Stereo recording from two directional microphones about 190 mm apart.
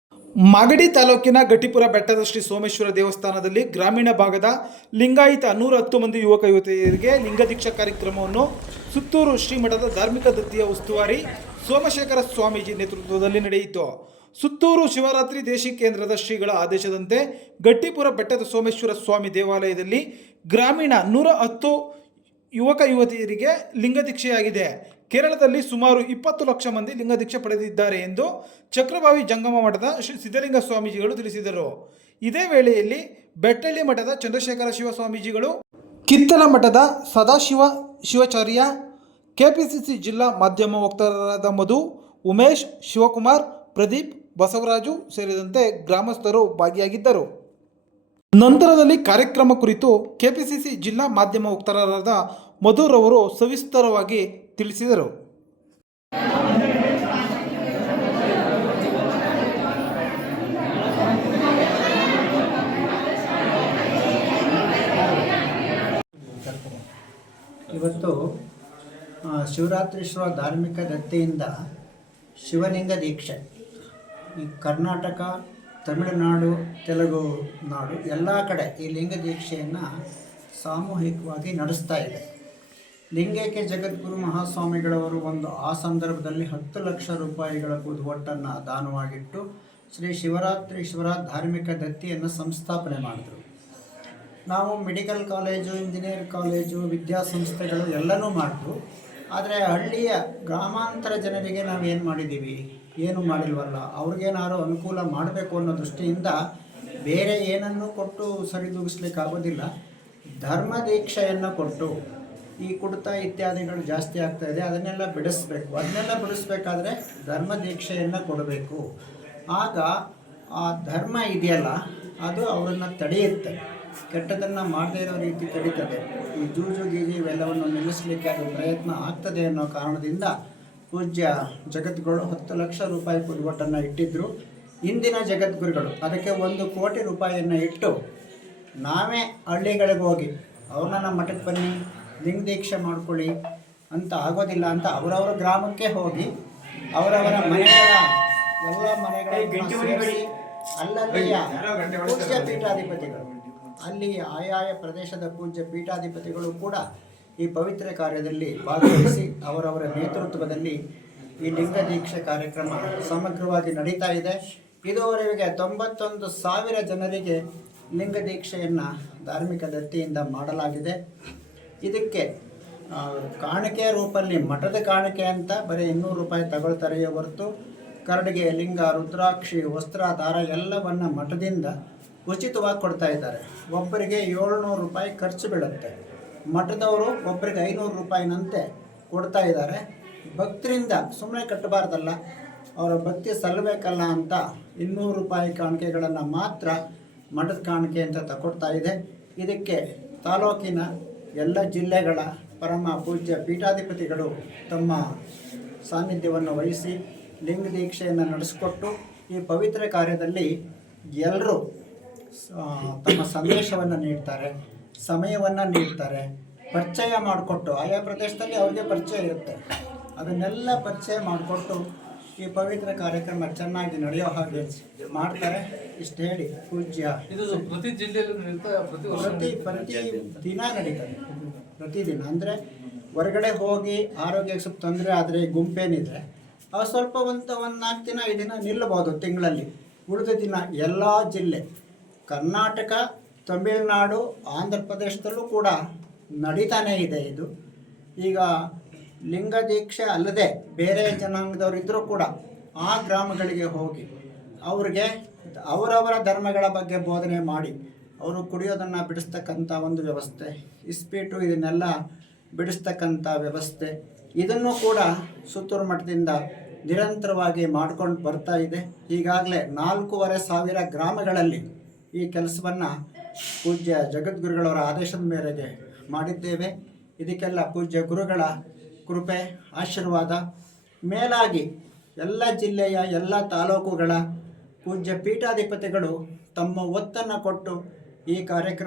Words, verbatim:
ಮಾಗಡಿ ತಾಲೂಕಿನ ಗಟ್ಟಿಪುರ ಬೆಟ್ಟದ ಶ್ರೀ ಸೋಮೇಶ್ವರ ದೇವಸ್ಥಾನದಲ್ಲಿ ಗ್ರಾಮೀಣ ಭಾಗದ ಲಿಂಗಾಯತ ನೂರ ಹತ್ತು ಮಂದಿ ಯುವಕ ಯುವತಿಯರಿಗೆ ಲಿಂಗದೀಕ್ಷಾ ಕಾರ್ಯಕ್ರಮವನ್ನು ಸುತ್ತೂರು ಶ್ರೀಮಠದ ಧಾರ್ಮಿಕ ದತ್ತಿಯ ಉಸ್ತುವಾರಿ ಸೋಮಶೇಖರ ಸ್ವಾಮೀಜಿ ನೇತೃತ್ವದಲ್ಲಿ ನಡೆಯಿತು. ಸುತ್ತೂರು ಶಿವರಾತ್ರಿ ದೇಶಿ ಕೇಂದ್ರದ ಶ್ರೀಗಳ ಆದೇಶದಂತೆ ಗಟ್ಟಿಪುರ ಬೆಟ್ಟದ ಸೋಮೇಶ್ವರ ಸ್ವಾಮಿ ದೇವಾಲಯದಲ್ಲಿ ಗ್ರಾಮೀಣ ನೂರ ಹತ್ತು ಯುವಕ ಯುವತಿಯರಿಗೆ ಲಿಂಗದೀಕ್ಷೆಯಾಗಿದೆ. ಕೇರಳದಲ್ಲಿ ಸುಮಾರು ಇಪ್ಪತ್ತು ಲಕ್ಷ ಮಂದಿ ಲಿಂಗದೀಕ್ಷೆ ಪಡೆದಿದ್ದಾರೆ ಎಂದು ಚಕ್ರಭಾವಿ ಜಂಗಮ ಮಠದ ಶ್ರೀ ಸಿದ್ಧಲಿಂಗ ಸ್ವಾಮೀಜಿಗಳು ತಿಳಿಸಿದರು. ಇದೇ ವೇಳೆಯಲ್ಲಿ ಬೆಟ್ಟಳ್ಳಿ ಮಠದ ಚಂದ್ರಶೇಖರ ಶಿವಸ್ವಾಮೀಜಿಗಳು, ಕಿತ್ತಲ ಮಠದ ಸದಾಶಿವ ಶಿವಾಚಾರ್ಯ, ಕೆಪಿಸಿಸಿ ಜಿಲ್ಲಾ ಮಾಧ್ಯಮ ವಕ್ತಾರರಾದ ಮಧು, ಉಮೇಶ್, ಶಿವಕುಮಾರ್, ಪ್ರದೀಪ್, ಬಸವರಾಜು ಸೇರಿದಂತೆ ಗ್ರಾಮಸ್ಥರು ಭಾಗಿಯಾಗಿದ್ದರು. ನಂತರದಲ್ಲಿ ಕಾರ್ಯಕ್ರಮ ಕುರಿತು ಕೆಪಿಸಿಸಿ ಜಿಲ್ಲಾ ಮಾಧ್ಯಮ ವಕ್ತಾರರಾದ ಮಧುರವರು ಸವಿಸ್ತರವಾಗಿ ತಿಳಿಸಿದರು. ಇವತ್ತು ಶಿವರಾತ್ರೀಶ್ವರ ಧಾರ್ಮಿಕ ದತ್ತೆಯಿಂದ ಶಿವಲಿಂಗ ದೀಕ್ಷೆ ಈ ಕರ್ನಾಟಕ, ತಮಿಳುನಾಡು, ತೆಲುಗು ನಾಡು ಎಲ್ಲ ಕಡೆ ಈ ಲಿಂಗ ದೀಕ್ಷೆಯನ್ನು ಸಾಮೂಹಿಕವಾಗಿ ನಡೆಸ್ತಾ ಇದೆ. ಲಿಂಗೈಕ್ಯ ಜಗದ್ಗುರು ಮಹಾಸ್ವಾಮಿಗಳವರು ಒಂದು ಆ ಸಂದರ್ಭದಲ್ಲಿ ಹತ್ತು ಲಕ್ಷ ರೂಪಾಯಿಗಳ ಒಟ್ಟನ್ನು ದಾನವಾಗಿಟ್ಟು ಶ್ರೀ ಶಿವರಾತ್ರೀಶ್ವರ ಧಾರ್ಮಿಕ ದತ್ತಿಯನ್ನು ಸಂಸ್ಥಾಪನೆ ಮಾಡಿದರು. ನಾವು ಮೆಡಿಕಲ್ ಕಾಲೇಜು, ಇಂಜಿನಿಯರ್ ಕಾಲೇಜು, ವಿದ್ಯಾಸಂಸ್ಥೆಗಳು ಎಲ್ಲನೂ ಮಾಡಿದ್ರು. ಆದರೆ ಹಳ್ಳಿಯ ಗ್ರಾಮಾಂತರ ಜನರಿಗೆ ನಾವು ಏನು ಮಾಡಿದ್ದೀವಿ, ಏನು ಮಾಡಿಲ್ವಲ್ಲ, ಅವ್ರಿಗೇನಾದ್ರು ಅನುಕೂಲ ಮಾಡಬೇಕು ಅನ್ನೋ ದೃಷ್ಟಿಯಿಂದ ಬೇರೆ ಏನನ್ನೂ ಕೊಟ್ಟು ಸರಿದೂಗಿಸ್ಲಿಕ್ಕಾಗೋದಿಲ್ಲ. ಧರ್ಮ ದೀಕ್ಷೆಯನ್ನು ಕೊಟ್ಟು ಈ ಕುಡಿತ ಇತ್ಯಾದಿಗಳು ಜಾಸ್ತಿ ಆಗ್ತಾಯಿದೆ, ಅದನ್ನೆಲ್ಲ ಬಿಡಿಸ್ಬೇಕು. ಅದನ್ನೆಲ್ಲ ಬಿಡಿಸ್ಬೇಕಾದ್ರೆ ಧರ್ಮ ದೀಕ್ಷೆಯನ್ನು ಕೊಡಬೇಕು. ಆಗ ಆ ಧರ್ಮ ಇದೆಯಲ್ಲ ಅದು ಅವರನ್ನು ತಡೆಯುತ್ತೆ, ಕೆಟ್ಟದನ್ನು ಮಾಡದೇ ಇರೋ ರೀತಿ ತಡೀತದೆ. ಈ ಜೂಜು ಗೀಜು ಇವೆಲ್ಲವನ್ನು ನಿಲ್ಲಿಸಲಿಕ್ಕೆ ಅದು ಪ್ರಯತ್ನ ಆಗ್ತದೆ ಅನ್ನೋ ಕಾರಣದಿಂದ ಪೂಜ್ಯ ಜಗದ್ಗುರು ಹತ್ತು ಲಕ್ಷ ರೂಪಾಯಿ ಪುದುವಟ್ಟನ್ನು ಇಟ್ಟಿದ್ದರು. ಇಂದಿನ ಜಗದ್ಗುರುಗಳು ಅದಕ್ಕೆ ಒಂದು ಕೋಟಿ ರೂಪಾಯಿಯನ್ನು ಇಟ್ಟು ನಾವೇ ಹಳ್ಳಿಗಳಿಗೆ ಹೋಗಿ ಅವ್ರನ್ನ ನಮ್ಮ ಮಠಕ್ಕೆ ಬನ್ನಿ ಲಿಂಗ ದೀಕ್ಷೆ ಮಾಡ್ಕೊಳ್ಳಿ ಅಂತ ಆಗೋದಿಲ್ಲ ಅಂತ ಅವರವರ ಗ್ರಾಮಕ್ಕೆ ಹೋಗಿ ಅವರವರ ಮನೆಗಳ ಎಲ್ಲ ಮನೆಗಳನ್ನು ಸೇರಿಸಿ ಅಲ್ಲಲ್ಲಿಯ ಪೂಜ್ಯ ಪೀಠಾಧಿಪತಿಗಳು, ಅಲ್ಲಿ ಆಯಾಯ ಪ್ರದೇಶದ ಪೂಜ್ಯ ಪೀಠಾಧಿಪತಿಗಳು ಕೂಡ ಈ ಪವಿತ್ರ ಕಾರ್ಯದಲ್ಲಿ ಭಾಗವಹಿಸಿ ಅವರವರ ನೇತೃತ್ವದಲ್ಲಿ ಈ ಲಿಂಗ ದೀಕ್ಷೆ ಕಾರ್ಯಕ್ರಮ ಸಮಗ್ರವಾಗಿ ನಡೀತಾ ಇದೆ. ಇದುವರೆಗೆ ತೊಂಬತ್ತೊಂದು ಸಾವಿರ ಜನರಿಗೆ ಲಿಂಗ ದೀಕ್ಷೆಯನ್ನು ಧಾರ್ಮಿಕ ದತ್ತಿಯಿಂದ ಮಾಡಲಾಗಿದೆ. ಇದಕ್ಕೆ ಕಾಣಿಕೆಯ ರೂಪದಲ್ಲಿ ಮಠದ ಕಾಣಿಕೆ ಅಂತ ಬರೀ ಇನ್ನೂರು ರೂಪಾಯಿ ತಗೊಳ್ತಾರೆಯೇ ಹೊರತು ಕರಡಿಗೆ ಲಿಂಗ, ರುದ್ರಾಕ್ಷಿ, ವಸ್ತ್ರ, ದಾರ ಎಲ್ಲವನ್ನು ಮಠದಿಂದ ಉಚಿತವಾಗಿ ಕೊಡ್ತಾ ಇದ್ದಾರೆ. ಒಬ್ಬರಿಗೆ ಏಳ್ನೂರು ರೂಪಾಯಿ ಖರ್ಚು ಬೀಳುತ್ತೆ. ಮಠದವರು ಒಬ್ಬರಿಗೆ ಐನೂರು ರೂಪಾಯಿನಂತೆ ಕೊಡ್ತಾ ಇದ್ದಾರೆ. ಭಕ್ತರಿಂದ ಸುಮ್ಮನೆ ಕಟ್ಟಬಾರ್ದಲ್ಲ, ಅವರ ಭಕ್ತಿ ಸಲ್ಲಬೇಕಲ್ಲ ಅಂತ ಇನ್ನೂರು ರೂಪಾಯಿ ಕಾಣಿಕೆಗಳನ್ನು ಮಾತ್ರ ಮಠದ ಕಾಣಿಕೆ ಅಂತ ತಗೊಳ್ತಾ ಇದೆ. ಇದಕ್ಕೆ ತಾಲೂಕಿನ ಎಲ್ಲ ಜಿಲ್ಲೆಗಳ ಪರಮ ಪೂಜ್ಯ ಪೀಠಾಧಿಪತಿಗಳು ತಮ್ಮ ಸಾನ್ನಿಧ್ಯವನ್ನು ವಹಿಸಿ ಲಿಂಗ ದೀಕ್ಷೆಯನ್ನು ನಡೆಸಿಕೊಟ್ಟು ಈ ಪವಿತ್ರ ಕಾರ್ಯದಲ್ಲಿ ಎಲ್ಲರೂ ತಮ್ಮ ಸಂದೇಶವನ್ನು ನೀಡ್ತಾರೆ, ಸಮಯವನ್ನು ನೀಡ್ತಾರೆ, ಪರಿಚಯ ಮಾಡಿಕೊಟ್ಟು ಆಯಾ ಪ್ರದೇಶದಲ್ಲಿ ಅವ್ರಿಗೆ ಪರಿಚಯ ಇರುತ್ತೆ, ಅದನ್ನೆಲ್ಲ ಪರಿಚಯ ಮಾಡಿಕೊಟ್ಟು ಈ ಪವಿತ್ರ ಕಾರ್ಯಕ್ರಮ ಚೆನ್ನಾಗಿ ನಡೆಯೋ ಹಾಗೆ ಮಾಡ್ತಾರೆ. ಇಷ್ಟು ಹೇಳಿ ಪೂಜ್ಯ ಪ್ರತಿ ಜಿಲ್ಲೆಯಲ್ಲೂ ಪ್ರತಿ ಪ್ರತಿ ದಿನ ನಡೀತದೆ. ಪ್ರತಿದಿನ ಅಂದರೆ ಹೊರಗಡೆ ಹೋಗಿ ಆರೋಗ್ಯಕ್ಕೆ ಸ್ವಲ್ಪ ತೊಂದರೆ ಆದರೆ ಗುಂಪೇನಿದೆ ಅವು ಸ್ವಲ್ಪ ಒಂದು ಒಂದು ನಾಲ್ಕು ದಿನ ಐದು ದಿನ ನಿಲ್ಲಬಹುದು ತಿಂಗಳಲ್ಲಿ. ಉಳಿದ ದಿನ ಎಲ್ಲ ಜಿಲ್ಲೆ ಕರ್ನಾಟಕ, ತಮಿಳುನಾಡು, ಆಂಧ್ರ ಪ್ರದೇಶದಲ್ಲೂ ಕೂಡ ನಡೀತಾನೇ ಇದೆ. ಇದು ಈಗ ಲಿಂಗ ದೀಕ್ಷೆ ಅಲ್ಲದೆ ಬೇರೆ ಜನಾಂಗದವರಿದ್ದರೂ ಕೂಡ ಆ ಗ್ರಾಮಗಳಿಗೆ ಹೋಗಿ ಅವ್ರಿಗೆ ಅವರವರ ಧರ್ಮಗಳ ಬಗ್ಗೆ ಬೋಧನೆ ಮಾಡಿ ಅವರು ಕುಡಿಯೋದನ್ನು ಬಿಡಿಸ್ತಕ್ಕಂಥ ಒಂದು ವ್ಯವಸ್ಥೆ, ಇಸ್ಪೀಟು ಇದನ್ನೆಲ್ಲ ಬಿಡಿಸ್ತಕ್ಕಂಥ ವ್ಯವಸ್ಥೆ, ಇದನ್ನು ಕೂಡ ಸುತ್ತೂರು ಮಠದಿಂದ ನಿರಂತರವಾಗಿ ಮಾಡ್ಕೊಂಡು ಬರ್ತಾ ಇದೆ. ಈಗಾಗಲೇ ನಾಲ್ಕೂವರೆ ಸಾವಿರ ಗ್ರಾಮಗಳಲ್ಲಿ ಈ ಕೆಲಸವನ್ನು ಪೂಜ್ಯ ಜಗದ್ಗುರುಗಳವರ ಆದೇಶದ ಮೇರೆಗೆ ಮಾಡಿದ್ದೇವೆ. ಇದಕ್ಕೆಲ್ಲ ಪೂಜ್ಯ ಗುರುಗಳ ಕೃಪೆ, ಆಶೀರ್ವಾದ, ಮೇಲಾಗಿ ಎಲ್ಲ ಜಿಲ್ಲೆಯ ಎಲ್ಲ ತಾಲೂಕುಗಳ ಪೂಜ್ಯ ಪೀಠಾಧಿಪತಿಗಳು ತಮ್ಮ ಒತ್ತನ್ನು ಕೊಟ್ಟು ಈ ಕಾರ್ಯಕ್ರಮ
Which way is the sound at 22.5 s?
40° right (ahead or behind).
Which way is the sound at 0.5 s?
40° right (ahead or behind).